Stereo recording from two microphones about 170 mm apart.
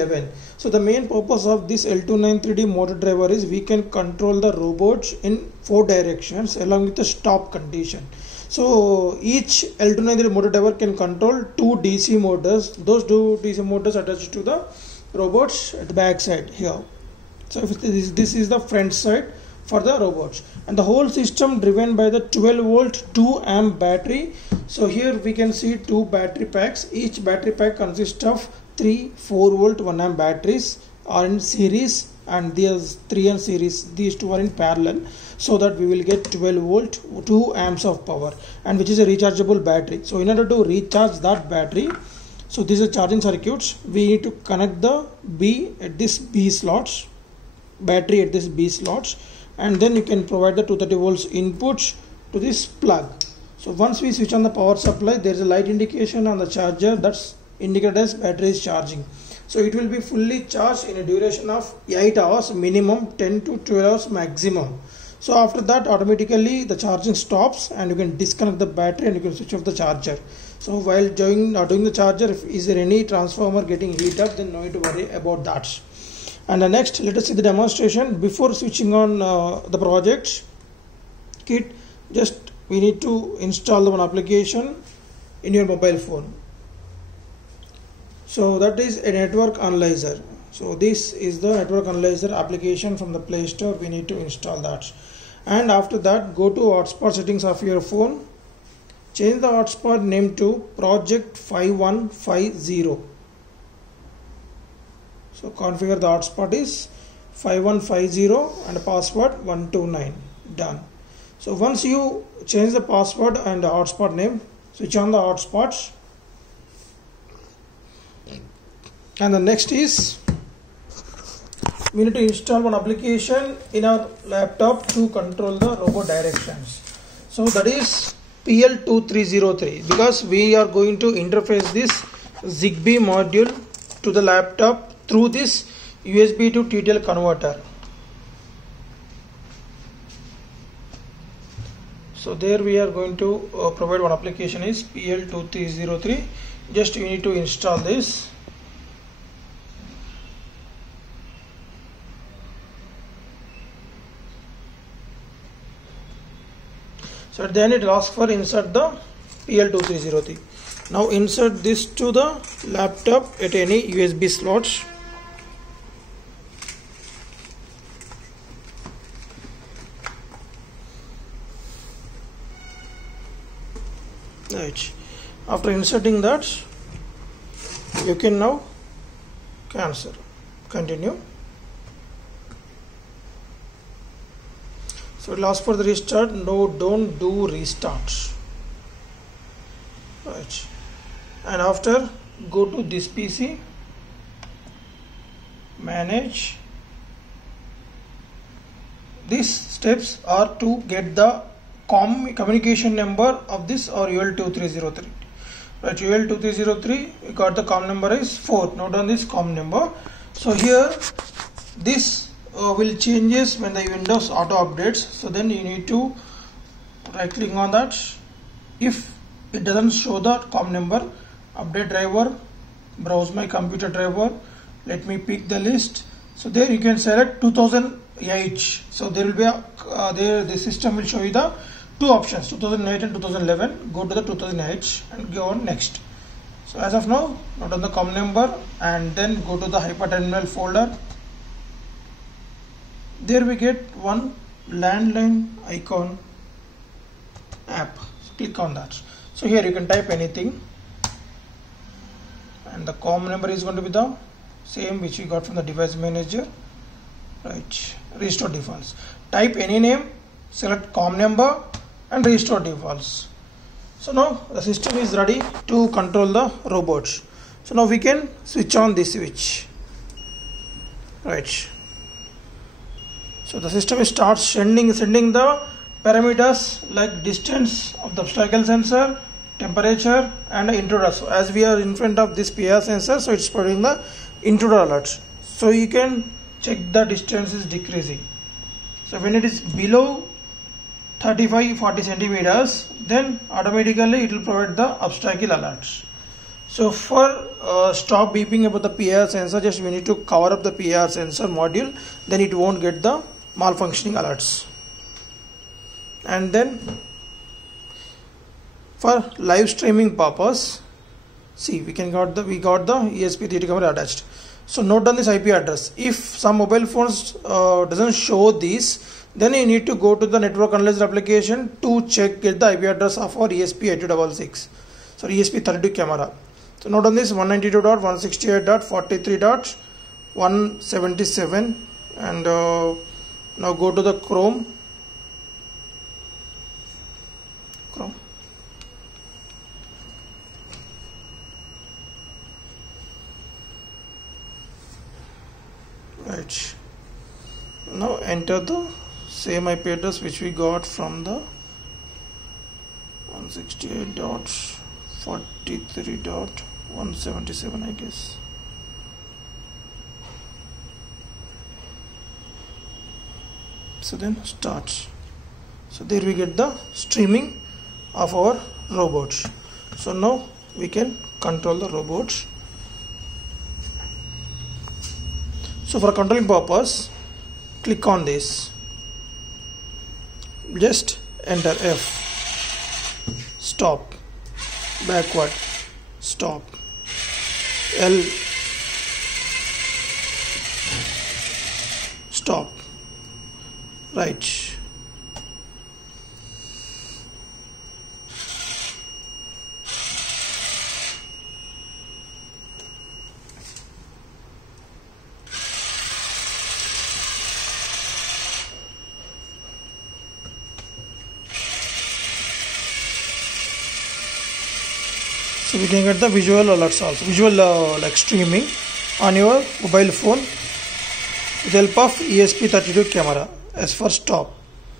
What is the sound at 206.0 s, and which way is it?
A woman's voice, 10° left (ahead or behind).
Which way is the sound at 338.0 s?
Centre (ahead or behind).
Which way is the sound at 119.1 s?
55° left (ahead or behind).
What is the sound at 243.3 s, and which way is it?
Speech, 10° left (ahead or behind).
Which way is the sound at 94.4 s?
40° left (ahead or behind).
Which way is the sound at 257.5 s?
10° left (ahead or behind).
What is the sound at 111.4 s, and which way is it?
Speech, 50° left (ahead or behind).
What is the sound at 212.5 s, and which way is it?
Speech, 5° left (ahead or behind).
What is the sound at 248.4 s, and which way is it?
Speech, 10° left (ahead or behind).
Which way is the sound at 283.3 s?
Centre (ahead or behind).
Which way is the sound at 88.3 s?
55° left (ahead or behind).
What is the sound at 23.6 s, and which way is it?
Speech, 45° left (ahead or behind).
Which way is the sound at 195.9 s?
15° left (ahead or behind).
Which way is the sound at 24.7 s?
60° left (ahead or behind).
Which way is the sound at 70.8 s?
55° left (ahead or behind).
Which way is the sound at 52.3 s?
50° left (ahead or behind).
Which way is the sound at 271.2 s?
Centre (ahead or behind).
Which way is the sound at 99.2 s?
55° left (ahead or behind).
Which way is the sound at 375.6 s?
Centre (ahead or behind).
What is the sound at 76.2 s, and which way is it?
Speech, 40° left (ahead or behind).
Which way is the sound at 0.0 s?
55° left (ahead or behind).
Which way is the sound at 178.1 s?
20° left (ahead or behind).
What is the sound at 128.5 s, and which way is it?
Speech, 20° left (ahead or behind).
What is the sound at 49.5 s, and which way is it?
Speech, 40° left (ahead or behind).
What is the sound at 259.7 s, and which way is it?
A man's voice, 10° left (ahead or behind).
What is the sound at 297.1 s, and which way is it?
Speech, 5° left (ahead or behind).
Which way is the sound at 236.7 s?
10° left (ahead or behind).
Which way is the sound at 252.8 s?
10° left (ahead or behind).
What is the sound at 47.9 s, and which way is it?
Speech, 40° left (ahead or behind).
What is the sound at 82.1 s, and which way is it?
Speech, 40° left (ahead or behind).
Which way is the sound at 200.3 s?
15° left (ahead or behind).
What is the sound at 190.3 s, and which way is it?
A woman's voice, centre (ahead or behind).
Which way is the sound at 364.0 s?
5° right (ahead or behind).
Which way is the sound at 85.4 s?
50° left (ahead or behind).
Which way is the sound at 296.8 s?
15° right (ahead or behind).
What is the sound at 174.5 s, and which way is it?
Speech, 5° left (ahead or behind).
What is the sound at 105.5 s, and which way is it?
Speech, 50° left (ahead or behind).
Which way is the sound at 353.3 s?
5° right (ahead or behind).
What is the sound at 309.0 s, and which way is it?
Speech, centre (ahead or behind).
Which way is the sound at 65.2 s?
45° left (ahead or behind).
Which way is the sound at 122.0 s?
5° left (ahead or behind).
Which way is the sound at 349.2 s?
Centre (ahead or behind).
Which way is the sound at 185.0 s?
Centre (ahead or behind).